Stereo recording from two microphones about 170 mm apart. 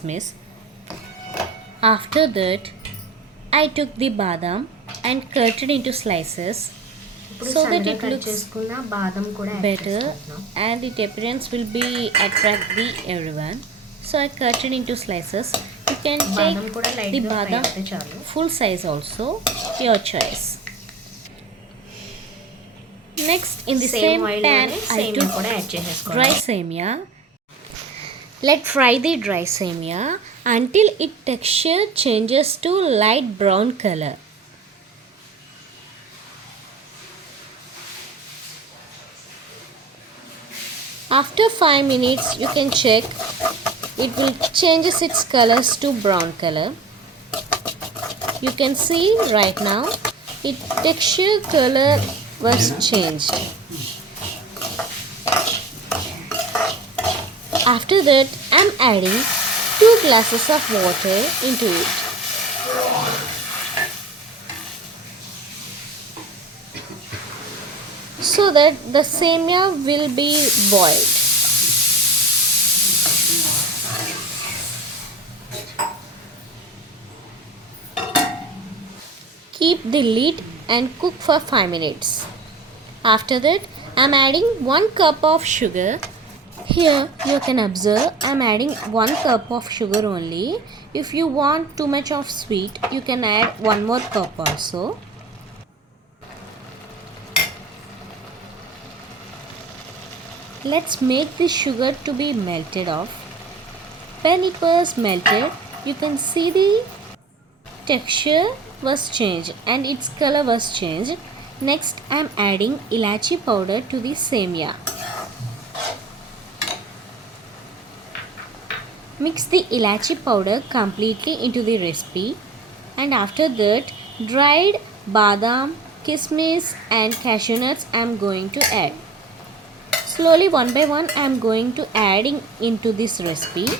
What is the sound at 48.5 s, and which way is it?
Speech, 30° right (ahead or behind).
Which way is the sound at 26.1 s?
35° right (ahead or behind).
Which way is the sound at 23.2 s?
35° right (ahead or behind).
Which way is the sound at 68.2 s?
25° right (ahead or behind).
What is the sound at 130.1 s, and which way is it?
A woman's voice, 25° right (ahead or behind).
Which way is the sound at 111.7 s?
25° right (ahead or behind).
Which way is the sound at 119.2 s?
20° right (ahead or behind).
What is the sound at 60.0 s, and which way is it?
Speech, 30° right (ahead or behind).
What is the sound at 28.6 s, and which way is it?
A woman's voice, 10° right (ahead or behind).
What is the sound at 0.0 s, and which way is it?
Speech, 45° right (ahead or behind).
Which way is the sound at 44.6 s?
30° right (ahead or behind).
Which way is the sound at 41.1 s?
30° right (ahead or behind).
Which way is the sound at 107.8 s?
25° right (ahead or behind).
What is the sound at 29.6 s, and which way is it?
A woman's voice, 40° right (ahead or behind).